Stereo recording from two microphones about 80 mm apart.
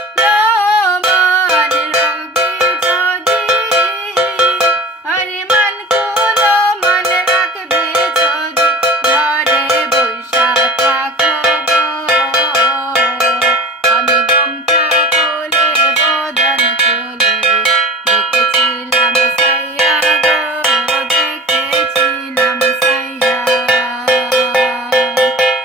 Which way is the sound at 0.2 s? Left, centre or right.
Centre.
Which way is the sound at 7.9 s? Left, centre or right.
Centre.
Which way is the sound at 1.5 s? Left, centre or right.
Centre.